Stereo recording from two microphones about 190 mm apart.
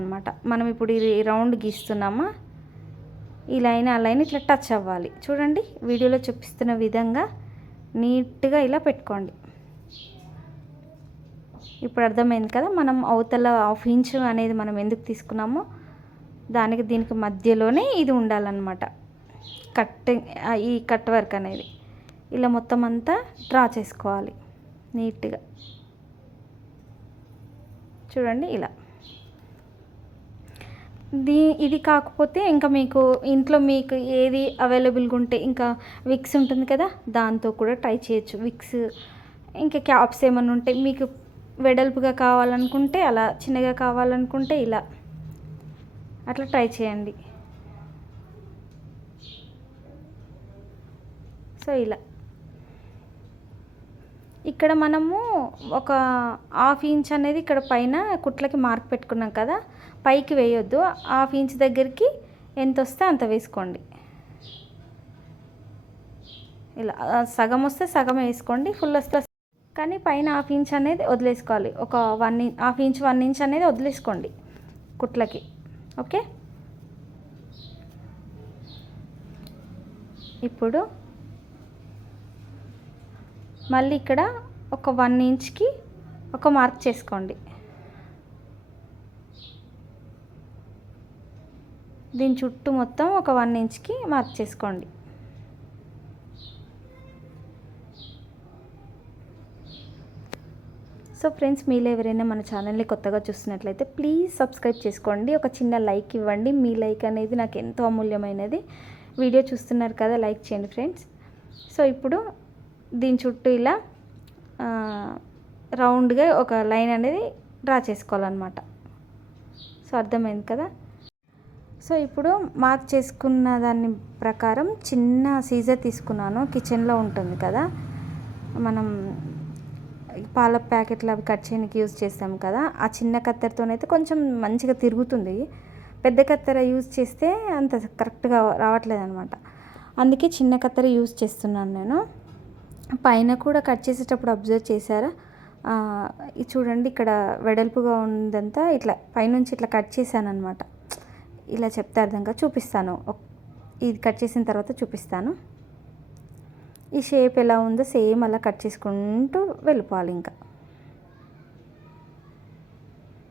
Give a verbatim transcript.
అన్నమాట. మనం ఇప్పుడు ఈ రౌండ్ గీస్తున్నామా, ఈ లైన్ ఆ లైన్ ఇట్లా టచ్ అవ్వాలి. చూడండి వీడియోలో చూపిస్తున్న విధంగా నీట్గా ఇలా పెట్టుకోండి. ఇప్పుడు అర్థమైంది కదా మనం అవతల హాఫ్ ఇంచ్ అనేది మనం ఎందుకు తీసుకున్నామో, దానికి దీనికి మధ్యలోనే ఇది ఉండాలన్నమాట. కట్టింగ్ ఈ కట్ వర్క్ అనేది ఇలా మొత్తం అంతా డ్రా చేసుకోవాలి నీట్గా. చూడండి ఇలా. దీ ఇది కాకపోతే ఇంకా మీకు ఇంట్లో మీకు ఏది అవైలబుల్గా ఉంటే, ఇంకా విక్స్ ఉంటుంది కదా దాంతో కూడా ట్రై చేయొచ్చు. విక్స్ ఇంకా క్యాప్స్ ఏమైనా ఉంటే, మీకు వెడల్పుగా కావాలనుకుంటే అలా, చిన్నగా కావాలనుకుంటే ఇలా అట్లా ట్రై చేయండి. సో ఇలా ఇక్కడ మనము ఒక హాఫ్ ఇంచ్ అనేది ఇక్కడ పైన కుట్లకి మార్క్ పెట్టుకున్నాం కదా, పైకి వేయొద్దు. హాఫ్ ఇంచ్ దగ్గరికి ఎంత వస్తే అంత వేసుకోండి. ఇలా సగం వస్తే సగం వేసుకోండి, ఫుల్ వస్తే కానీ పైన హాఫ్ ఇంచ్ అనేది వదిలేసుకోవాలి. ఒక one inch half inch one inch అనేది వదిలేసుకోండి కుట్లకి. ఓకే, ఇప్పుడు మళ్ళీ ఇక్కడ ఒక వన్ ఇంచ్కి ఒక మార్క్ చేసుకోండి. దీని చుట్టూ మొత్తం ఒక వన్ ఇంచ్కి మార్క్ చేసుకోండి. సో ఫ్రెండ్స్, మీలో ఎవరైనా మన ఛానల్ని కొత్తగా చూస్తున్నట్లయితే ప్లీజ్ సబ్స్క్రైబ్ చేసుకోండి. ఒక చిన్న లైక్ ఇవ్వండి. మీ లైక్ అనేది నాకు ఎంతో అమూల్యమైనది. వీడియో చూస్తున్నారు కదా, లైక్ చేయండి ఫ్రెండ్స్. సో ఇప్పుడు దీని చుట్టూ ఇలా రౌండ్గా ఒక లైన్ అనేది డ్రా చేసుకోవాలన్నమాట. సో అర్థమైంది కదా. సో ఇప్పుడు మార్క్ చేసుకున్న దాని ప్రకారం చిన్న సీజర్ తీసుకున్నాను. కిచెన్లో ఉంటుంది కదా, మనం పాల ప్యాకెట్లు అవి కట్ చేయడానికి యూజ్ చేస్తాం కదా, ఆ చిన్న కత్తెరతోనైతే కొంచెం మంచిగా తిరుగుతుంది. పెద్ద కత్తెర యూజ్ చేస్తే అంత కరెక్ట్గా రావట్లేదు అనమాట. అందుకే చిన్న కత్తెర యూజ్ చేస్తున్నాను నేను. పైన కూడా కట్ చేసేటప్పుడు అబ్జర్వ్ చేశారా, ఇది చూడండి ఇక్కడ వెడల్పుగా ఉందంతా ఇట్లా పైనుంచి ఇట్లా కట్ చేశాను అనమాట. ఇలా చెప్తే అర్థంగా చూపిస్తాను, ఇది కట్ చేసిన తర్వాత చూపిస్తాను. ఈ షేప్ ఎలా ఉందో సేమ్ అలా కట్ చేసుకుంటూ వెళ్ళిపోవాలి. ఇంకా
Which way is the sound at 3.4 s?
5° right (ahead or behind).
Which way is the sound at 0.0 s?
Centre (ahead or behind).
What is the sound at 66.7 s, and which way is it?
Speech, centre (ahead or behind).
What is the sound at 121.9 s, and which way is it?
A woman's voice, 20° right (ahead or behind).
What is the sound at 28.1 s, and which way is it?
A woman's voice, centre (ahead or behind).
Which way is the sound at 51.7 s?
5° right (ahead or behind).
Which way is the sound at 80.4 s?
Centre (ahead or behind).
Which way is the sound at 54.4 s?
5° right (ahead or behind).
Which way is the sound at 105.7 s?
5° right (ahead or behind).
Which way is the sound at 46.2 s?
5° right (ahead or behind).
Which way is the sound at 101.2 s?
5° right (ahead or behind).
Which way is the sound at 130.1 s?
15° right (ahead or behind).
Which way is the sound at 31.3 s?
5° right (ahead or behind).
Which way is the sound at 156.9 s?
15° right (ahead or behind).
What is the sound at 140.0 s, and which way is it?
A woman's voice, 30° right (ahead or behind).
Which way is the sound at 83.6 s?
Centre (ahead or behind).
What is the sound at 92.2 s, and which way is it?
A woman's voice, centre (ahead or behind).